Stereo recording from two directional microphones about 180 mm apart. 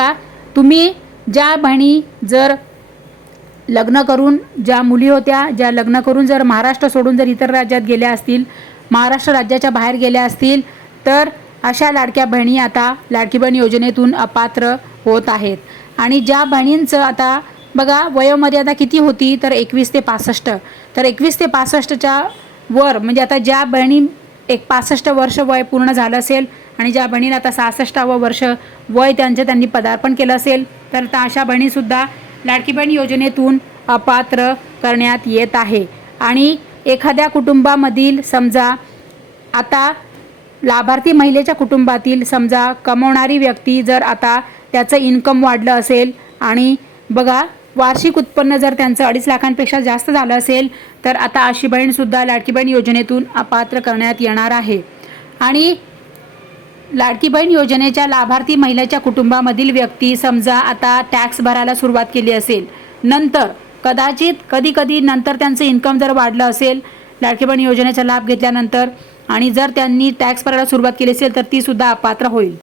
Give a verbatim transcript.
तुम्ही ज्या बहिणी जर लग्न करून, ज्या मुली होत्या ज्या लग्न करून जर महाराष्ट्र सोडून जर इतर राज्यात गेल्या असतील, महाराष्ट्र राज्याच्या बाहेर गेल्या असतील, तर अशा लाडक्या बहिणी आता लाडकी बहीण योजनेतून अपात्र होत आहेत. आणि ज्या बहिणींचं आता बघा वयोमध्ये आता किती होती तर एकवीस ते पासष्ट, तर एकवीस ते पासष्टच्या वर म्हणजे आता ज्या बहिणी एक पासष्ट वर्ष वय पूर्ण झालं असेल आणि ज्या बहिणीला आता सहासष्टावं वर्ष वय त्यांचं त्यांनी पदार्पण केलं असेल, तर त्या अशा बहिणीसुद्धा लाडकी बहीण योजनेतून अपात्र करण्यात येत आहे. आणि एखाद्या कुटुंबामधील समजा आता लाभार्थी महिलेच्या कुटुंबातील समजा कमवणारी व्यक्ती जर आता त्याचं इन्कम वाढलं असेल आणि बघा वार्षिक उत्पन्न जर त्यांचं अडीच लाखांपेक्षा जास्त झालं असेल, तर आता अशी बहीणसुद्धा लाडकी बहीण योजनेतून अपात्र करण्यात येणार आहे. आणि लाडकी बहीण योजनेच्या लाभार्थी महिलेच्या कुटुंबामधील व्यक्ती समजा आता टॅक्स भरायला सुरुवात केली असेल, नंतर कदाचित कधी कधी नंतर त्यांचं इन्कम जर वाढलं असेल लाडकी बहीण योजनेचा लाभ घेतल्यानंतर आणि जर त्यांनी टॅक्स भरायला सुरुवात केली असेल तर ती सुद्धा अपात्र होईल.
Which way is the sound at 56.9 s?
20° right (ahead or behind).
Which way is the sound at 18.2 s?
20° right (ahead or behind).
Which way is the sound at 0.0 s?
20° right (ahead or behind).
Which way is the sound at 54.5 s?
20° right (ahead or behind).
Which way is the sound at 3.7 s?
20° right (ahead or behind).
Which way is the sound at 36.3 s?
10° right (ahead or behind).